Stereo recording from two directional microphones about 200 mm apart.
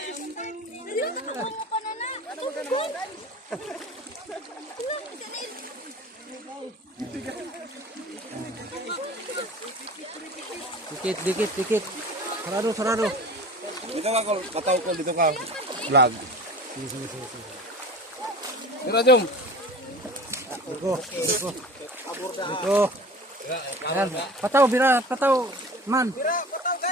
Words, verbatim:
Dikit, dikit, dikit. Sarado, sarado. Dito ka, kataw ko dito ka. Vlog. Dito, Jom. Dito, dito. Dito. Ayan, pataw, bira, pataw. Man.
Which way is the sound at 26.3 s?
45° left (ahead or behind).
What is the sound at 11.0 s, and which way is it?
Speech, 10° right (ahead or behind).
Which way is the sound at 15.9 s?
55° right (ahead or behind).